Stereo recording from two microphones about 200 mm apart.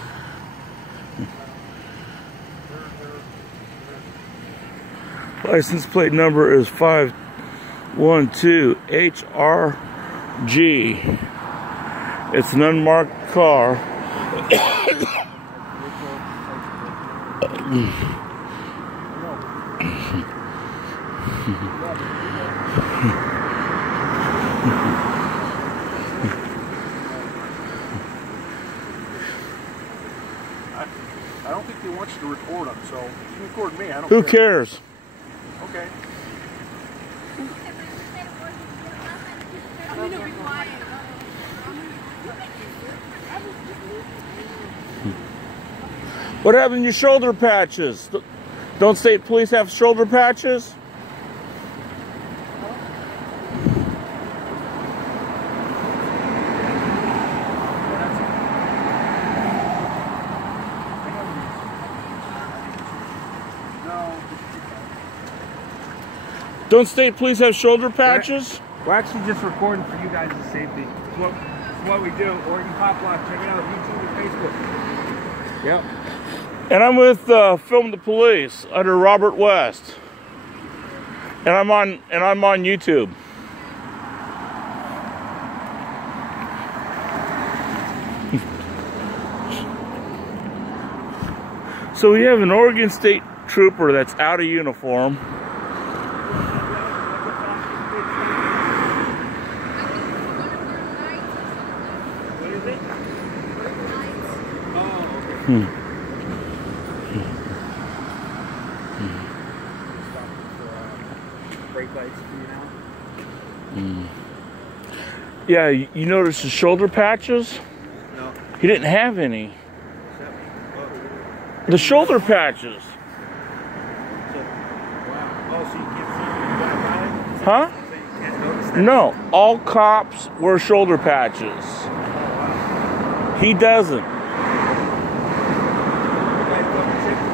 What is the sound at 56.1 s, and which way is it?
Vehicle, 60° right (ahead or behind).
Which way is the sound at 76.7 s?
15° left (ahead or behind).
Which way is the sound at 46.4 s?
20° left (ahead or behind).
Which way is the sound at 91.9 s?
10° left (ahead or behind).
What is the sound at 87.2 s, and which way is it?
Boat, 25° right (ahead or behind).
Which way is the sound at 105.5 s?
20° left (ahead or behind).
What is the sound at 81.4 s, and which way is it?
Speech, 5° left (ahead or behind).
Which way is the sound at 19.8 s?
30° left (ahead or behind).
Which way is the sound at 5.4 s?
15° left (ahead or behind).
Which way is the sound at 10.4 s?
25° left (ahead or behind).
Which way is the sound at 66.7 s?
30° left (ahead or behind).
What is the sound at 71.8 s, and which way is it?
Speech, 60° right (ahead or behind).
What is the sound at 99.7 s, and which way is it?
Vehicle, 55° right (ahead or behind).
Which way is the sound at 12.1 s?
10° left (ahead or behind).